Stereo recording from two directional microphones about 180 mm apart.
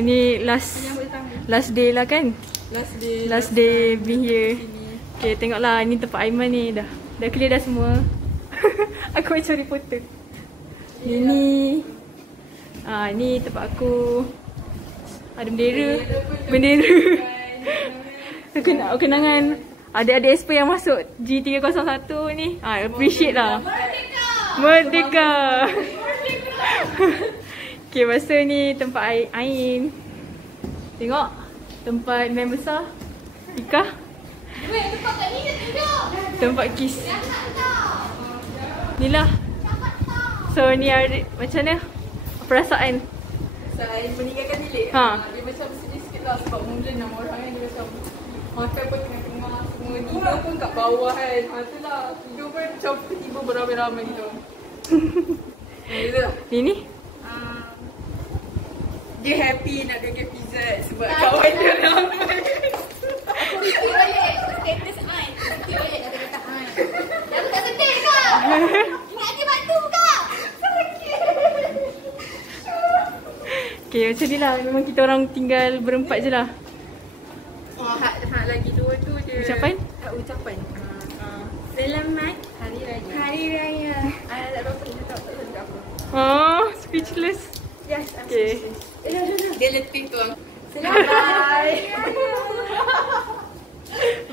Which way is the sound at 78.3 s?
65° left (ahead or behind).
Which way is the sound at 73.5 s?
Centre (ahead or behind).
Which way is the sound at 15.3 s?
Centre (ahead or behind).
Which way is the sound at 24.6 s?
5° left (ahead or behind).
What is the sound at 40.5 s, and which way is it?
A woman's voice, 5° left (ahead or behind).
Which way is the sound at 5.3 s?
5° left (ahead or behind).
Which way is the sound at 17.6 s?
5° right (ahead or behind).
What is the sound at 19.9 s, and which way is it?
A woman's voice, 15° left (ahead or behind).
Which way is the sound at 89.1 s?
50° left (ahead or behind).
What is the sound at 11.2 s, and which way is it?
A woman's voice, 15° right (ahead or behind).